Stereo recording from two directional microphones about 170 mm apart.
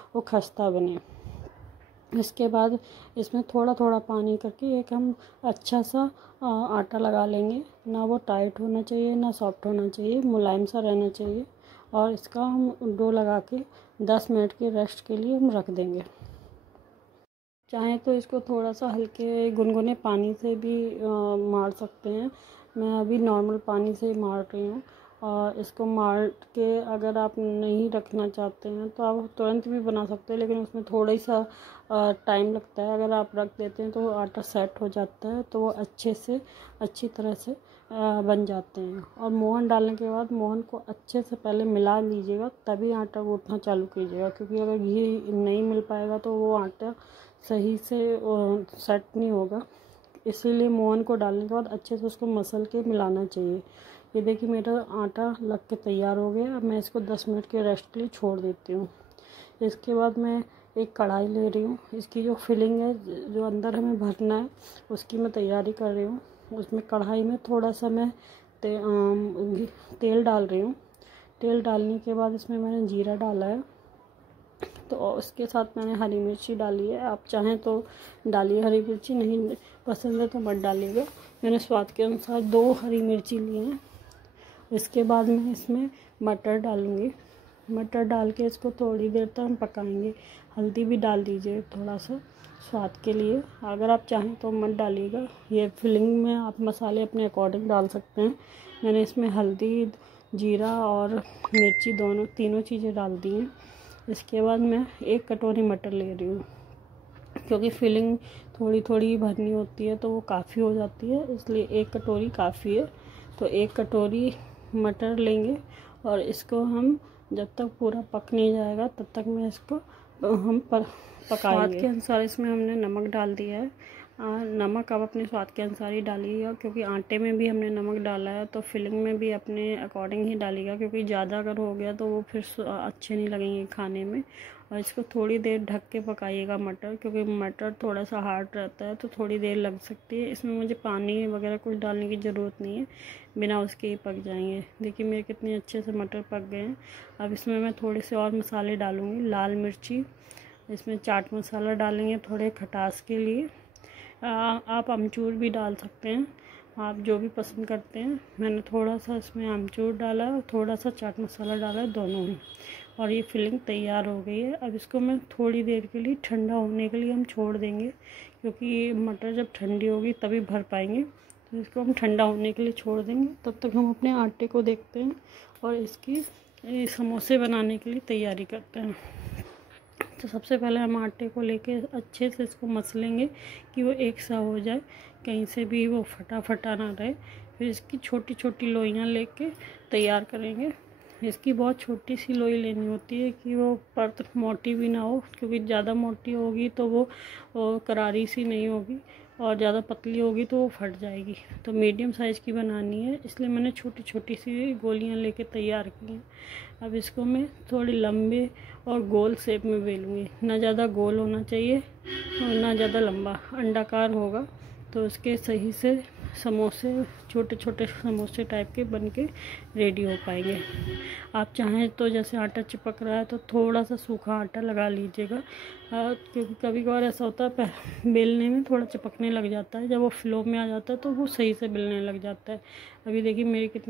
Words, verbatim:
वो खस्ता बने। इसके बाद इसमें थोड़ा थोड़ा पानी करके एक हम अच्छा सा आटा लगा लेंगे। ना वो टाइट होना चाहिए ना सॉफ्ट होना चाहिए, मुलायम सा रहना चाहिए। और इसका हम डो लगा के दस मिनट के रेस्ट के लिए हम रख देंगे। चाहें तो इसको थोड़ा सा हल्के गुनगुने पानी से भी आ, मार सकते हैं। मैं अभी नॉर्मल पानी से मार रही हूँ। और इसको मार के अगर आप नहीं रखना चाहते हैं तो आप तुरंत भी बना सकते हैं, लेकिन उसमें थोड़ा ही सा टाइम लगता है। अगर आप रख देते हैं तो आटा सेट हो जाता है, तो वो अच्छे से अच्छी तरह से आ, बन जाते हैं। और मोहन डालने के बाद मोहन को अच्छे से पहले मिला लीजिएगा, तभी आटा गूँथना चालू कीजिएगा, क्योंकि अगर घी नहीं मिल पाएगा तो वो आटा सही से सेट नहीं होगा। इसीलिए मोहन को डालने के बाद अच्छे से उसको मसल के मिलाना चाहिए। ये देखिए मेरा आटा लग के तैयार हो गया। अब मैं इसको दस मिनट के रेस्ट के लिए छोड़ देती हूँ। इसके बाद मैं एक कढ़ाई ले रही हूँ। इसकी जो फिलिंग है, जो अंदर हमें भरना है, उसकी मैं तैयारी कर रही हूँ। उसमें कढ़ाई में थोड़ा सा मैं ते, आ, तेल डाल रही हूँ। तेल डालने के बाद इसमें मैंने जीरा डाला है, तो उसके साथ मैंने हरी मिर्ची डाली है। आप चाहें तो डालिए, हरी मिर्ची नहीं पसंद है तो मत डालिएगा। मैंने स्वाद के अनुसार दो हरी मिर्ची ली हैं। इसके बाद मैं इसमें मटर डालूँगी। मटर डाल के इसको थोड़ी देर तक हम पकाएंगे। हल्दी भी डाल दीजिए थोड़ा सा स्वाद के लिए, अगर आप चाहें तो मत डालिएगा। ये फिलिंग में आप मसाले अपने अकॉर्डिंग डाल सकते हैं। मैंने इसमें हल्दी, जीरा और मिर्ची दोनों तीनों चीज़ें डाल दी हैं। इसके बाद मैं एक कटोरी मटर ले रही हूँ, क्योंकि फिलिंग थोड़ी थोड़ी भरनी होती है तो वो काफ़ी हो जाती है, इसलिए एक कटोरी काफ़ी है। तो एक कटोरी मटर लेंगे और इसको हम जब तक पूरा पक नहीं जाएगा तब तक मैं इसको हम पकाएंगे। स्वाद के अनुसार इसमें हमने नमक डाल दिया है। आ, नमक आप अपने स्वाद के अनुसार ही डालिएगा, क्योंकि आटे में भी हमने नमक डाला है, तो फिलिंग में भी अपने अकॉर्डिंग ही डालिएगा, क्योंकि ज़्यादा अगर हो गया तो वो फिर अच्छे नहीं लगेंगे खाने में। और इसको थोड़ी देर ढक के पकाइएगा मटर, क्योंकि मटर थोड़ा सा हार्ड रहता है तो थोड़ी देर लग सकती है। इसमें मुझे पानी वगैरह कुछ डालने की ज़रूरत नहीं है, बिना उसके ही पक जाएंगे। देखिए मेरे कितने अच्छे से मटर पक गए हैं। अब इसमें मैं थोड़े से और मसाले डालूँगी। लाल मिर्ची, इसमें चाट मसाला डालेंगे थोड़े खटास के लिए। आ, आप अमचूर भी डाल सकते हैं, आप जो भी पसंद करते हैं। मैंने थोड़ा सा इसमें अमचूर डाला है और थोड़ा सा चाट मसाला डाला है, दोनों ही। और ये फिलिंग तैयार हो गई है। अब इसको मैं थोड़ी देर के लिए ठंडा होने के लिए हम छोड़ देंगे, क्योंकि मटर जब ठंडी होगी तभी भर पाएंगे। तो इसको हम ठंडा होने के लिए छोड़ देंगे। तब तक हम अपने आटे को देखते हैं और इसकी समोसे बनाने के लिए तैयारी करते हैं। तो सबसे पहले हम आटे को लेके अच्छे से इसको मसलेंगे कि वो एक सा हो जाए, कहीं से भी वो फटा फटा ना रहे। फिर इसकी छोटी छोटी लोइयाँ लेके तैयार करेंगे। इसकी बहुत छोटी सी लोई लेनी होती है कि वो परत मोटी भी ना हो, क्योंकि ज़्यादा मोटी होगी तो वो, वो करारी सी नहीं होगी, और ज़्यादा पतली होगी तो वो फट जाएगी। तो मीडियम साइज़ की बनानी है, इसलिए मैंने छोटी छोटी सी गोलियां लेके तैयार की हैं। अब इसको मैं थोड़ी लंबे और गोल शेप में बेलूँगी। ना ज़्यादा गोल होना चाहिए और ना ज़्यादा लंबा, अंडाकार होगा तो उसके सही से समोसे, छोटे छोटे समोसे टाइप के बन के रेडी हो पाएंगे। आप चाहें तो जैसे आटा चिपक रहा है तो थोड़ा सा सूखा आटा लगा लीजिएगा, क्योंकि कभी कभार ऐसा होता है बेलने में थोड़ा चिपकने लग जाता है। जब वो फ्लो में आ जाता है तो वो सही से बेलने लग जाता है। अभी देखिए मेरी कितनी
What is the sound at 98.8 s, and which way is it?
A woman's voice, 5° right (ahead or behind).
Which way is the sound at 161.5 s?
25° right (ahead or behind).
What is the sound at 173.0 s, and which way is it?
Speech, 25° right (ahead or behind).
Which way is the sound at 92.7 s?
10° right (ahead or behind).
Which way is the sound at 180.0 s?
5° right (ahead or behind).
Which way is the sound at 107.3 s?
Centre (ahead or behind).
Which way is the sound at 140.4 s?
10° right (ahead or behind).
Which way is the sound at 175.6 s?
15° right (ahead or behind).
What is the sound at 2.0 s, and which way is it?
Speech, 15° right (ahead or behind).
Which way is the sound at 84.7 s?
10° right (ahead or behind).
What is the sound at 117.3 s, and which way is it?
A woman's voice, 5° right (ahead or behind).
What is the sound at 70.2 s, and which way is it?
Speech, 15° right (ahead or behind).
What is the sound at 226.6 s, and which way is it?
A woman's voice, 10° right (ahead or behind).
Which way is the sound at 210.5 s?
10° right (ahead or behind).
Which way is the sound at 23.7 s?
15° right (ahead or behind).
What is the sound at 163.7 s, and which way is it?
Speech, 10° right (ahead or behind).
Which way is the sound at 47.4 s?
20° right (ahead or behind).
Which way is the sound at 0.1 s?
20° right (ahead or behind).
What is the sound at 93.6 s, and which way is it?
Speech, 10° right (ahead or behind).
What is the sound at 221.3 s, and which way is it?
A woman's voice, 10° right (ahead or behind).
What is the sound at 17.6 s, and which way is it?
Speech, 25° right (ahead or behind).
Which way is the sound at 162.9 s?
10° right (ahead or behind).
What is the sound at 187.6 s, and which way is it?
Speech, 5° right (ahead or behind).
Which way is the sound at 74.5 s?
10° right (ahead or behind).